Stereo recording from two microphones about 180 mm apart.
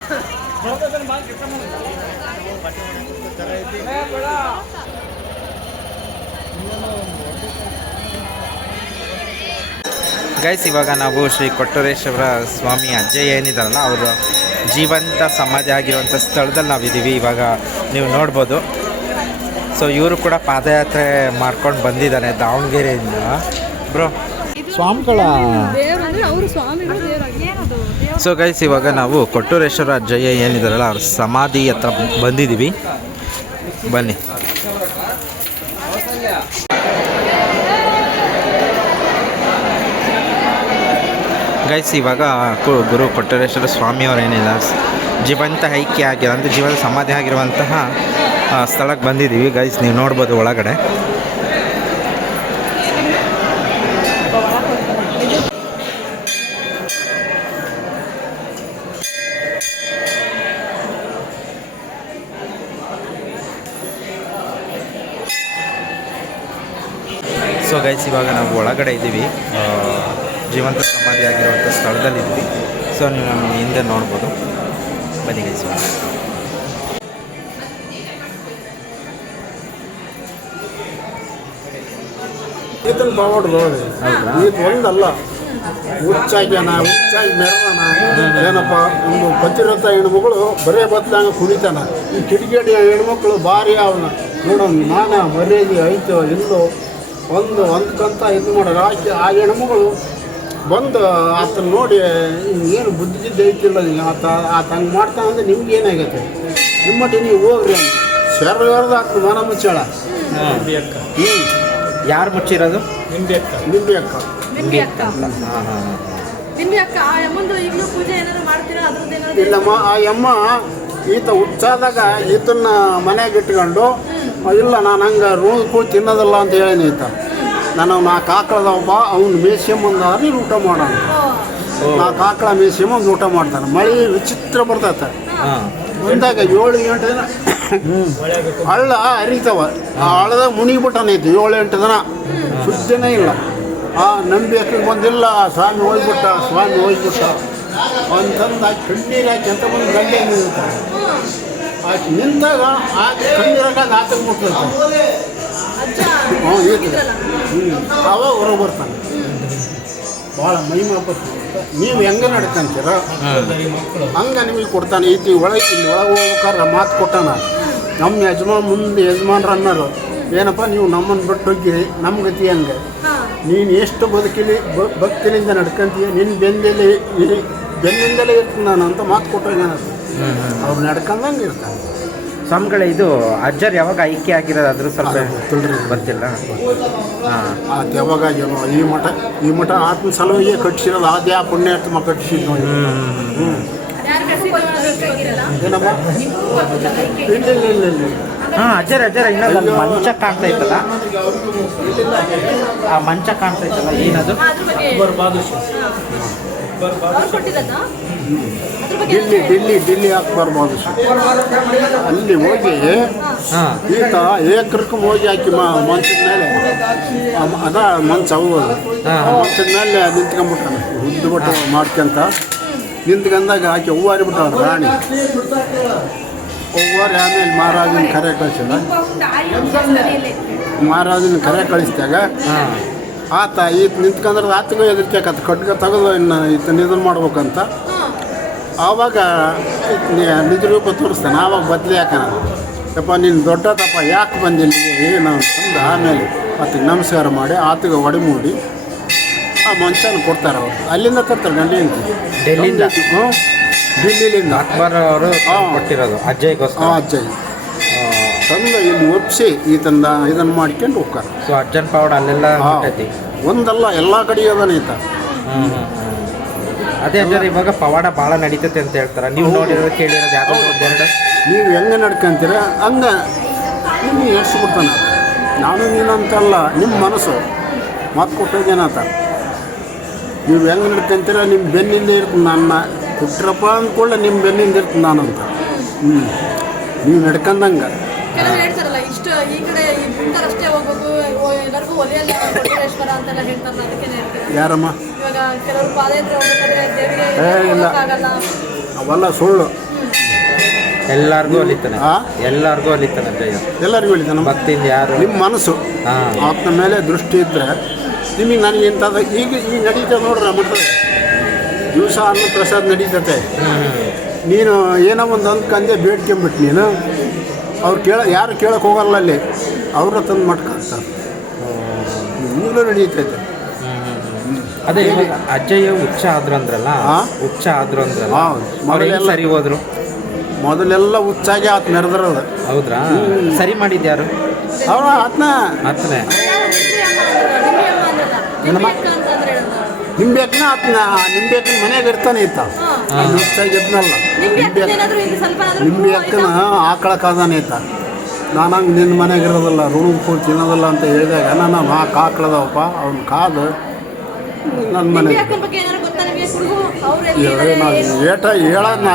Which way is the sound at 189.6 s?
10° left (ahead or behind).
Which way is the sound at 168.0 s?
5° right (ahead or behind).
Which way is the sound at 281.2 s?
10° right (ahead or behind).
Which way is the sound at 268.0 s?
15° right (ahead or behind).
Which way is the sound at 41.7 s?
Centre (ahead or behind).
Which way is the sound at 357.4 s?
10° right (ahead or behind).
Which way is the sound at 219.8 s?
5° right (ahead or behind).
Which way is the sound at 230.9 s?
10° right (ahead or behind).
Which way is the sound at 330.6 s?
5° right (ahead or behind).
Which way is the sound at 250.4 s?
5° right (ahead or behind).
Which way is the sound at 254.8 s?
25° right (ahead or behind).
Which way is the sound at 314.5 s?
5° right (ahead or behind).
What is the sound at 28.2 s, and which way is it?
A man's voice, 5° right (ahead or behind).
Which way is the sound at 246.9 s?
5° right (ahead or behind).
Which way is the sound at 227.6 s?
10° right (ahead or behind).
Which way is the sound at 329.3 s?
25° right (ahead or behind).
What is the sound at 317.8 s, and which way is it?
Speech, 10° right (ahead or behind).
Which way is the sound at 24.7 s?
30° right (ahead or behind).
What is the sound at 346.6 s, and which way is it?
Speech, 10° right (ahead or behind).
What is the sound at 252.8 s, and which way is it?
Speech, 5° right (ahead or behind).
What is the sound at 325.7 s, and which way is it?
Speech, 25° right (ahead or behind).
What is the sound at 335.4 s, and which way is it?
Speech, 5° right (ahead or behind).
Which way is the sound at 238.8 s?
5° right (ahead or behind).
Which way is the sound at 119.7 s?
15° left (ahead or behind).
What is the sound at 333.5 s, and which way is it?
Speech, 30° right (ahead or behind).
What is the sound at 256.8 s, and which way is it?
Speech, 5° right (ahead or behind).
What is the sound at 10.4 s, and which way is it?
Speech, centre (ahead or behind).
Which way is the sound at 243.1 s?
5° right (ahead or behind).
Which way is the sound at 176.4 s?
10° right (ahead or behind).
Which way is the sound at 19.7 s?
5° left (ahead or behind).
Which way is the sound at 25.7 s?
75° right (ahead or behind).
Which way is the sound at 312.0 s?
5° left (ahead or behind).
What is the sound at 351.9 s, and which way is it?
Speech, 10° right (ahead or behind).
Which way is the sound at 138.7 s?
Centre (ahead or behind).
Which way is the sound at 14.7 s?
Centre (ahead or behind).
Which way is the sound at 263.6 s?
Centre (ahead or behind).